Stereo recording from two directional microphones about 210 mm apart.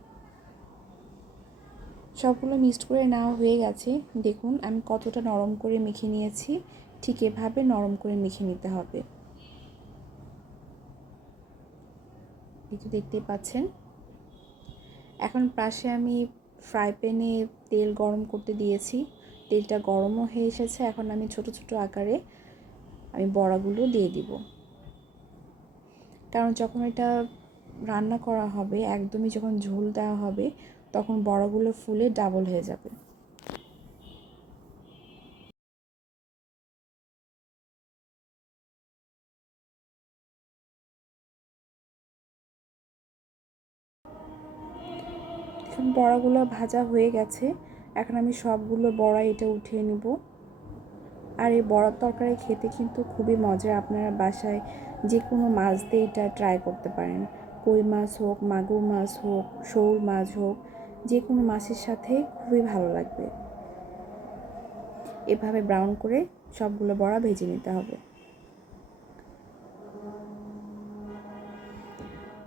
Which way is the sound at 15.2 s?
15° right (ahead or behind).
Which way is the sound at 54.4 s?
10° right (ahead or behind).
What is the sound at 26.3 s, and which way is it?
A woman's voice, 10° right (ahead or behind).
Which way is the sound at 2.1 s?
20° right (ahead or behind).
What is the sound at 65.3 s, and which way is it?
A woman's voice, 15° right (ahead or behind).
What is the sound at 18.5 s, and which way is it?
A woman's voice, 15° right (ahead or behind).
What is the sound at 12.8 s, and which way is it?
A woman's voice, 15° right (ahead or behind).